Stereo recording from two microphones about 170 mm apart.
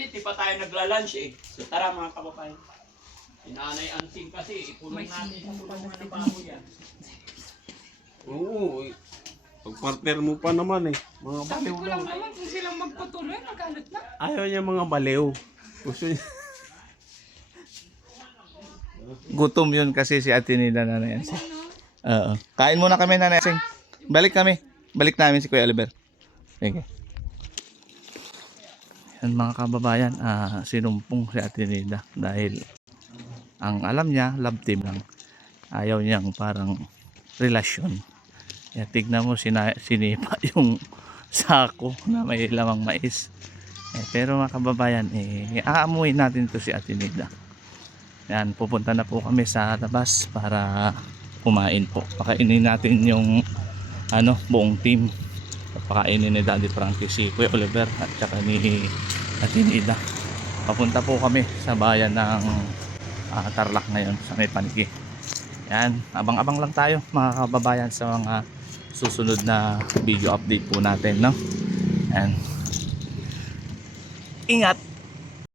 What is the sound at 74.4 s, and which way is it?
Speech, centre (ahead or behind).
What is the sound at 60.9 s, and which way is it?
Speech, 20° right (ahead or behind).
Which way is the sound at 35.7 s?
15° right (ahead or behind).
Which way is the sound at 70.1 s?
25° right (ahead or behind).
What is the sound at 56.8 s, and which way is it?
Speech, 30° right (ahead or behind).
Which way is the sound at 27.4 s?
50° left (ahead or behind).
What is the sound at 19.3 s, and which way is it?
Speech, 20° right (ahead or behind).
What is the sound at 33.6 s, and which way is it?
Speech, 15° right (ahead or behind).